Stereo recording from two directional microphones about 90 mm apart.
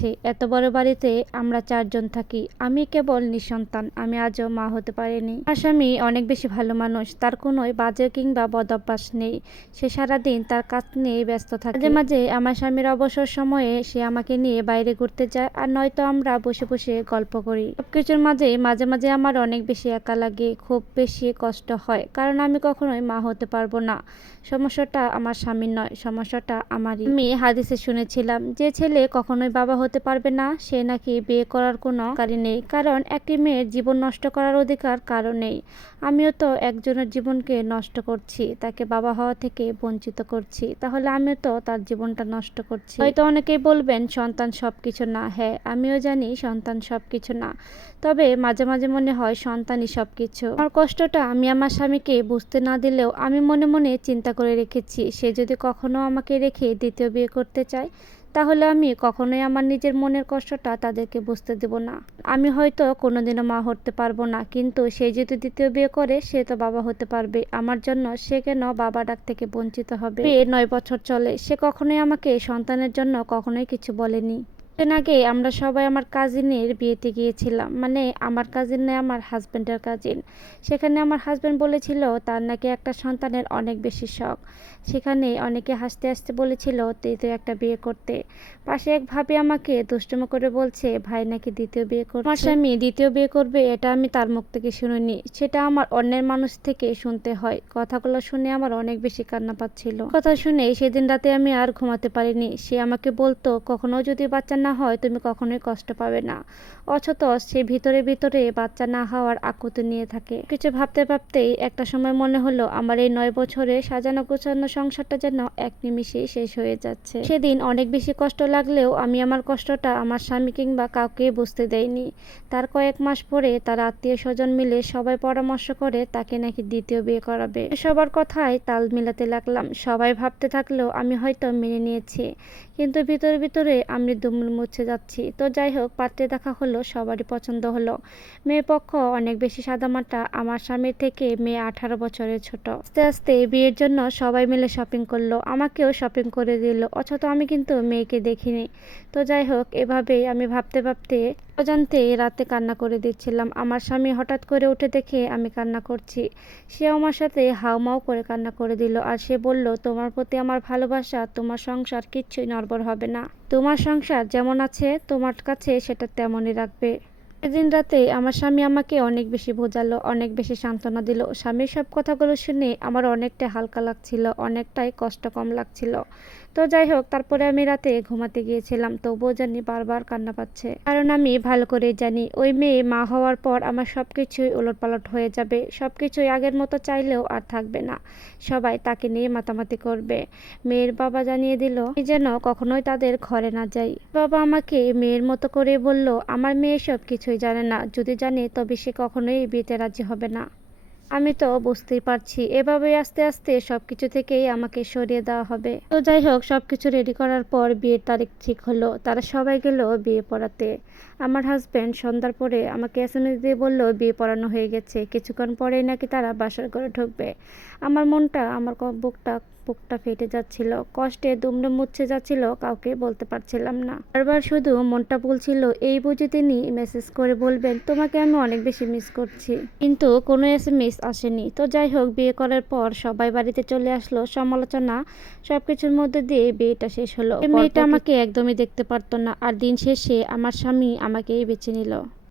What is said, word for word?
এত বড় বাড়িতে আমরা চারজন থাকি, আমি কেবল নিঃসন্তান, আমি আজও মা হতে পারিনি। আমার স্বামী অনেক বেশি ভালো মানুষ, তার কোনো বাজে কিংবা বদভ্যাস নেই। সে সারাদিন তার কাজ নিয়ে ব্যস্ত থাকে। মাঝে মাঝে আমার স্বামীর অবসর সময়ে সে আমাকে নিয়ে বাইরে ঘুরতে যায়, আর নয়তো আমরা বসে বসে গল্প করি। সবকিছুর মাঝে মাঝে মাঝে আমার অনেক বেশি একা লাগে, খুব বেশি কষ্ট হয়, কারণ আমি কখনোই মা হতে পারবো না। সমস্যাটা আমার স্বামীর নয়, সমস্যাটা আমারই। আমি হাদিসে শুনেছিলাম যে ছেলে কখনোই বাবা হতে পারবে না সে নাকি বিয়ে করার কোনো কারণ নেই, কারণ একটি মেয়ের জীবন নষ্ট করার অধিকার কারণ নেই। আমিও তো একজনের জীবনকে নষ্ট করছি, তাকে বাবা হওয়া থেকে বঞ্চিত করছি, তাহলে আমিও তো তার জীবনটা নষ্ট করছি। হয়তো অনেকেই বলবেন সন্তান সব কিছু না। হ্যাঁ, আমিও জানি সন্তান সব কিছু না, তবে মাঝে মাঝে মনে হয় সন্তানই সব কিছু। আমার কষ্টটা আমি আমার স্বামীকে বুঝতে না দিলেও আমি মনে মনে চিন্তা করে রেখেছি, সে যদি কখনো আমাকে রেখে দ্বিতীয় বিয়ে করতে চায় তাহলে আমি কখনোই আমার নিজের মনের কষ্টটা তাদেরকে বুঝতে দেব না। আমি হয়তো কোনোদিনও মা হতে পারবো না, কিন্তু সে যদি দ্বিতীয় বিয়ে করে সে তো বাবা হতে পারবে। আমার জন্য সে কেন বাবা ডাক থেকে বঞ্চিত হবে? বিয়ে নয় বছর চলে, সে কখনোই আমাকে সন্তানের জন্য কখনোই কিছু বলেনি। কিছুদিন আগে আমরা সবাই আমার কাজিনের বিয়েতে গিয়েছিলাম, মানে আমার কাজিন নয়, আমার হাজব্যান্ডের কাজিন। সেখানে আমার হাজব্যান্ড বলেছিল তার নাকি একটা সন্তানের অনেক বেশি শখ। সেখানে অনেকে হাসতে হাসতে বলেছিল তৃতীয় একটা বিয়ে করতে। পাশে এক ভাবি আমাকে দুষ্টুমি করে বলছে ভাই নাকি দ্বিতীয় বিয়ে করবে। আমার স্বামী দ্বিতীয় বিয়ে করবে এটা আমি তার মুখ থেকে শুনিনি, সেটা আমার অন্যের মানুষ থেকে শুনতে হয়। কথাগুলো শুনে আমার অনেক বেশি কান্না পাচ্ছিল। কথা শুনে সেদিন রাতে আমি আর ঘুমাতে পারিনি। সে আমাকে বলতো কখনো যদি বাচ্চা না হয় তুমি কখনোই কষ্ট পাবে না, অথচ সে ভিতরে ভিতরে বাচ্চা না হওয়ার আকুতি নিয়ে থাকে। কিছু ভাবতে ভাবতেই একটা সময় মনে হলো আমার এই নয় বছরে সাজানো গোছানো সংসারটা যেন এক নিমিষে শেষ হয়ে যাচ্ছে। সেদিন অনেক বেশি কষ্ট লাগলেও আমি আমার কষ্টটা আমার স্বামী কিংবা কাউকে বুঝতে দেয়নি। তার কয়েক মাস পরে তার আত্মীয় স্বজন মিলে সবাই পরামর্শ করে তাকে নাকি দ্বিতীয় বিয়ে করাবে। সবার কথায় তাল মিলাতে লাগলাম। সবাই ভাবতে থাকলেও আমি হয়তো মেনে নিয়েছি, কিন্তু ভিতরে ভিতরে আমি দুমুল মুছে যাচ্ছি। তো যাই হোক, পাত্রে দেখা হলো, সবারই পছন্দ হলো। মেয়ে পক্ষ অনেক বেশি সাদামাটা, আমার স্বামীর থেকে মেয়ে আঠারো বছরের ছোট। আস্তে আস্তে বিয়ের জন্য সবাই মিলে শপিং করলো, আমাকেও শপিং করে দিল, অথচ আমি কিন্তু মেয়েকে দেখিনি। তো যাই হোক, এভাবেই আমি ভাবতে ভাবতে অজান্তে রাতে কান্না করে দিচ্ছিলাম। আমার স্বামী হঠাৎ করে উঠে দেখে আমি কান্না করছি, সে আমার সাথে হাউমাউ করে কান্না করে দিল। আর সে বলল তোমার প্রতি আমার ভালোবাসা, তোমার সংসার কিচ্ছুই নড়বড় হবে না, তোমার সংসার যেমন আছে তোমার কাছে সেটা তেমনই রাখবে। সেদিন রাতে আমার স্বামী আমাকে অনেক বেশি বোঝালো, অনেক বেশি সান্ত্বনা দিল। স্বামীর সব কথাগুলো শুনে আমার অনেকটাই হালকা লাগছিল, অনেকটাই কষ্ট কম লাগছিল। তো যাই হোক, তারপরে আমি রাতে ঘুমাতে গিয়েছিলাম, তবুও জানি বারবার কান্না পাচ্ছে, কারণ আমি ভালো করে জানি ওই মেয়ে মা হওয়ার পর আমার সব কিছুই ওলটপালট হয়ে যাবে। সব কিছুই আগের মতো চাইলেও আর থাকবে না, সবাই তাকে নিয়ে মাতামাতি করবে। মেয়ের বাবা জানিয়ে দিল যেন কখনোই তাদের ঘরে না যাই। বাবা আমাকে মেয়ের মতো করে বলল আমার মেয়ে সব কিছুই জানে না, যদি জানে তবে সে কখনোই বিয়েতে রাজি হবে না। আমি তো বুঝতেই পারছি এভাবে আস্তে আস্তে সবকিছু থেকেই আমাকে সরিয়ে দেওয়া হবে। তো যাই হোক, সবকিছু রেডি করার পর বিয়ের তারিখ ঠিক হলো। তারা সবাই গেল বিয়ে পড়াতে। আমার হাজব্যান্ড সন্ধ্যার পরে আমাকে এস এম এস দিয়ে বললো বিয়ে পড়ানো হয়ে গেছে, কিছুক্ষণ পরেই নাকি তারা বাসার ঘরে ঢুকবে। আমার মনটা, আমার বুকটা বুকটা ফেটে যাচ্ছিল, কষ্টে দুমড়ে মুচ্ছে যাচ্ছিল, কাউকে বলতে পারছিলাম না। বারবার শুধু মনটা বলছিল এই বুঝে তিনি মেসেজ করে বলবেন তোমাকে আমি অনেক বেশি মিস করছি, কিন্তু কোনো এস এম এস আসেনি। তো যাই হোক, বিয়ে করার পর সবাই বাড়িতে চলে আসলো, সমালোচনা সবকিছুর মধ্যে দিয়ে বিয়েটা শেষ হলো। মেয়েটা আমাকে একদমই দেখতে পারতো না, আর দিন শেষে আমার স্বামী আমাকেই বেছে নিল।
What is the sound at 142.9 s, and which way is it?
A woman's voice, 45° right (ahead or behind).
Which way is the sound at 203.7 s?
30° right (ahead or behind).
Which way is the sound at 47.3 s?
45° right (ahead or behind).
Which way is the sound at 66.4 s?
25° right (ahead or behind).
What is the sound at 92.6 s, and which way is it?
Speech, 60° right (ahead or behind).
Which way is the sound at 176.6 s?
35° right (ahead or behind).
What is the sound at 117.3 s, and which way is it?
Speech, 60° right (ahead or behind).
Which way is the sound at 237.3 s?
50° right (ahead or behind).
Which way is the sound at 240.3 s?
40° right (ahead or behind).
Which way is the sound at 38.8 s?
40° right (ahead or behind).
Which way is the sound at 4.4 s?
20° right (ahead or behind).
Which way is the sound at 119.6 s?
50° right (ahead or behind).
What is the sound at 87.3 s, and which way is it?
A woman's voice, 25° right (ahead or behind).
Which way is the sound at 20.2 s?
60° right (ahead or behind).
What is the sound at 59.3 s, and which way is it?
Speech, 45° right (ahead or behind).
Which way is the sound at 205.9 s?
50° right (ahead or behind).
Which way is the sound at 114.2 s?
35° right (ahead or behind).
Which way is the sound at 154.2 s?
30° right (ahead or behind).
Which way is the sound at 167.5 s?
55° right (ahead or behind).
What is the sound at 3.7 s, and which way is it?
Speech, 30° right (ahead or behind).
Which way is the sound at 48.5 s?
30° right (ahead or behind).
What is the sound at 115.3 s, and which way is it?
Speech, 40° right (ahead or behind).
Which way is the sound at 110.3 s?
35° right (ahead or behind).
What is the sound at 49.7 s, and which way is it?
Speech, 50° right (ahead or behind).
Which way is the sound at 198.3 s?
30° right (ahead or behind).